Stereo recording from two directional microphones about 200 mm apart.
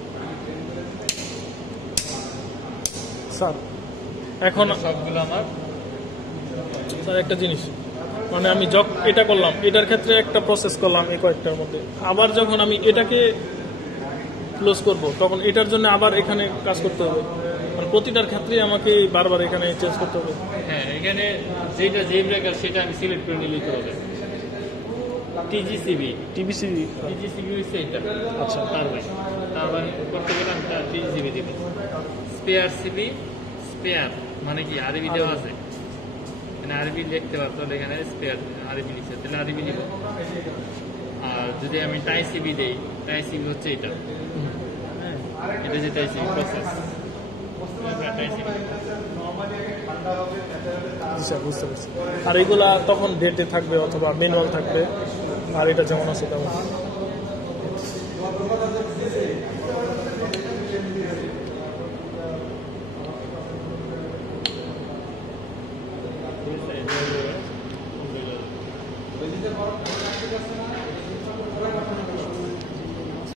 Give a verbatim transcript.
Sir এখন সবগুলো আমার স্যার একটা জিনিস মানে আমি যখন এটা করলাম এটার ক্ষেত্রে একটা প্রসেস করলাম এই কয়েকটার মধ্যে, আবার যখন আমি এটাকে ক্লোজ করব তখন এটার জন্য আবার এখানে কাজ করতে হবে, মানে প্রতিটার ক্ষেত্রে আমাকে বারবার এখানে চেঞ্জ করতে হবে। হ্যাঁ, এখানে যেটা যে ব্রেকার সেটা আমি সিলেক্ট করে নিতে হবে। টিজিসিবি টিবিসিবি টিজিসিবি হচ্ছে এটা। আচ্ছা, টারবাইন টারবাইন করতে গেলে আমি টিজিসিবি দিব। স্পেয়ার সিবি স্পেয়ার মানে কি আরবি দেওয়া আছে, মানে আরবি লিখতে পারতো এখানে স্পেয়ার আরবি লিখছে তাহলে আরবি দিব। আর যদি আমি টাই সিবি দেই, টাই সিবি হচ্ছে এটা। হ্যাঁ, এটা যে টাই সিবি প্রসেস টাই সিবি। বুঝতে পারছি। আর এগুলা তখন ডেটে থাকবে অথবা ম্যানুয়াল থাকবে, আর এটা যেমন আছে তেমন।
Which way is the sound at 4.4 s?
20° left (ahead or behind).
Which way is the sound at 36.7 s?
55° left (ahead or behind).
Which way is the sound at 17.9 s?
25° left (ahead or behind).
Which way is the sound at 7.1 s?
25° left (ahead or behind).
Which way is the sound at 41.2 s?
50° left (ahead or behind).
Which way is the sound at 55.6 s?
15° left (ahead or behind).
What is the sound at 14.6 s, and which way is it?
A man's voice, 25° left (ahead or behind).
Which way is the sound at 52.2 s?
20° left (ahead or behind).